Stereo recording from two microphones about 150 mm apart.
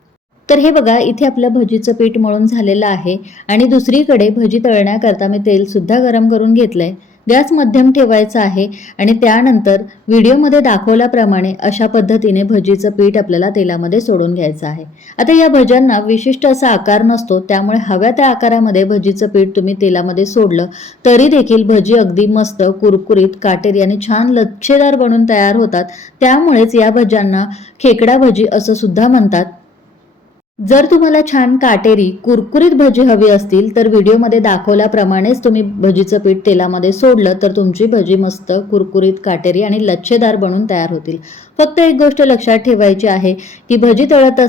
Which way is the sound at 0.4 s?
55° left (ahead or behind).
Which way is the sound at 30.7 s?
55° left (ahead or behind).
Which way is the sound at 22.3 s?
50° left (ahead or behind).